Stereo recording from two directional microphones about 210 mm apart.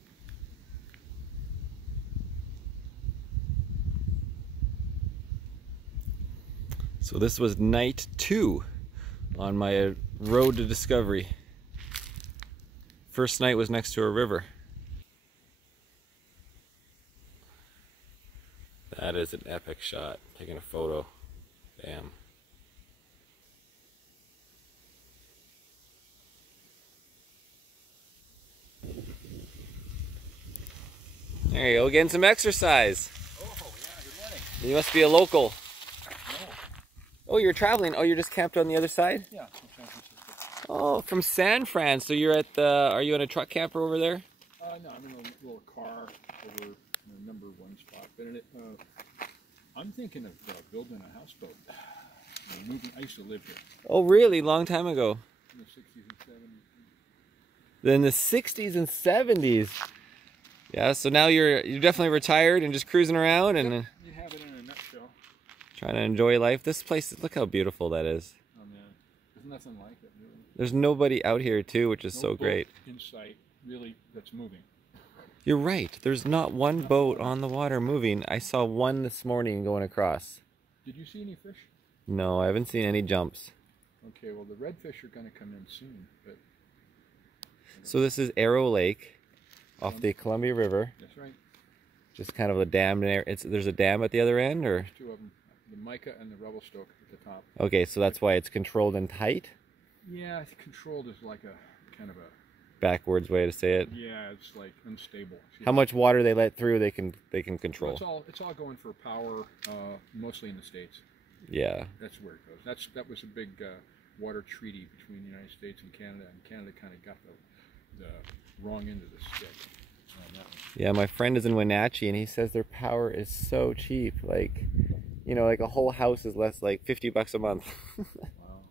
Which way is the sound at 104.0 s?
60° left (ahead or behind).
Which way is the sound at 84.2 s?
60° left (ahead or behind).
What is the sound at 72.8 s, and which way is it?
Speech, 55° left (ahead or behind).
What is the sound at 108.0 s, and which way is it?
Speech, 60° left (ahead or behind).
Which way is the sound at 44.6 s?
45° left (ahead or behind).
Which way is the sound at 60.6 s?
Centre (ahead or behind).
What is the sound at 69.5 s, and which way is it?
Speech, 55° left (ahead or behind).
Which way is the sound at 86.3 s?
60° left (ahead or behind).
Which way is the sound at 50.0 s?
60° left (ahead or behind).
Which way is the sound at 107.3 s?
5° left (ahead or behind).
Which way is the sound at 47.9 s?
45° left (ahead or behind).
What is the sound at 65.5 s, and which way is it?
Speech, 5° right (ahead or behind).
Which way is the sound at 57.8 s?
Centre (ahead or behind).